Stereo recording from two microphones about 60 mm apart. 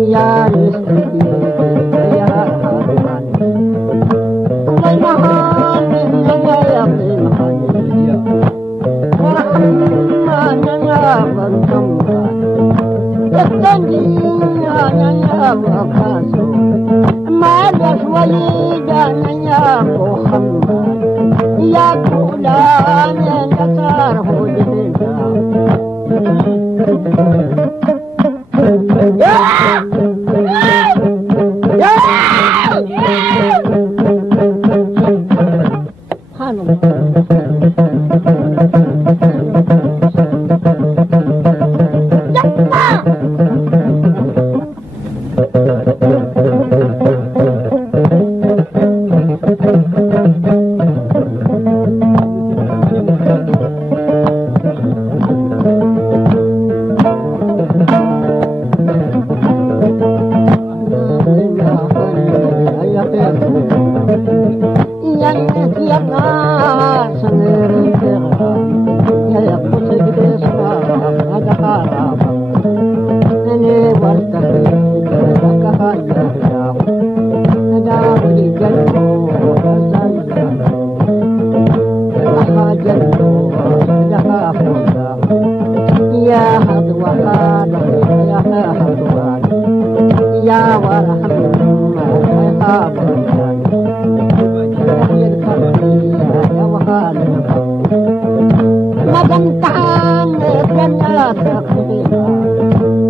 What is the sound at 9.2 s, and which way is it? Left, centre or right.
Music, centre.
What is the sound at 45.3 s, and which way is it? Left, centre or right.
Music, centre.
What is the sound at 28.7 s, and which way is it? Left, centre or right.
Music, centre.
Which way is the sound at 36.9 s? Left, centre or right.
Centre.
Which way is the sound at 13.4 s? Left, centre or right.
Right.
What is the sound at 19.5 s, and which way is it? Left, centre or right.
Music, centre.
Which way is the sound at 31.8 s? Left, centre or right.
Right.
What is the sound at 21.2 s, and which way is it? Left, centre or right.
Music, centre.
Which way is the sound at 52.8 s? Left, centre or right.
Centre.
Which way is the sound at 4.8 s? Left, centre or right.
Right.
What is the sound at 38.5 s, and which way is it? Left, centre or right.
Music, right.